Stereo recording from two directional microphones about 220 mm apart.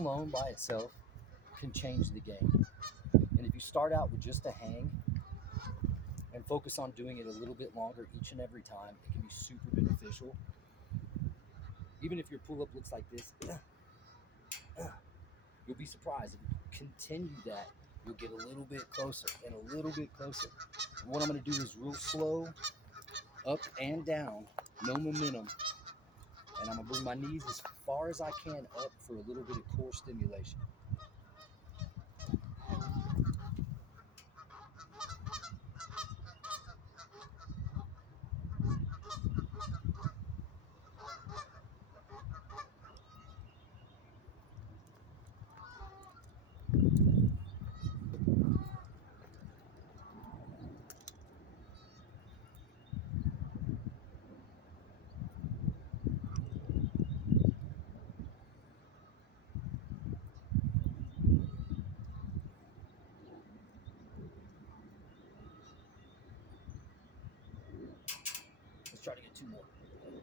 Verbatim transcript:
alone by itself can change the game. And if you start out with just a hang and focus on doing it a little bit longer each and every time, it can be super beneficial. Even if your pull-up looks like this, you'll be surprised. If you continue that, you'll get a little bit closer and a little bit closer. And what I'm going to do is real slow, up and down, no momentum. And I'm going to bring my knees as far as I can up for a little bit of core stimulation. Try to get two more.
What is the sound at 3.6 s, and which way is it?
Speech, 10° left (ahead or behind).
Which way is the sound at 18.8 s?
55° right (ahead or behind).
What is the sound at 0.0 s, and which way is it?
Speech, 10° left (ahead or behind).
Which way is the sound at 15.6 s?
10° left (ahead or behind).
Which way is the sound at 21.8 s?
55° right (ahead or behind).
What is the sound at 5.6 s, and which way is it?
Goose, 45° right (ahead or behind).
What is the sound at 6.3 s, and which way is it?
Speech, 10° left (ahead or behind).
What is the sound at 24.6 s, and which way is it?
Honk, 20° right (ahead or behind).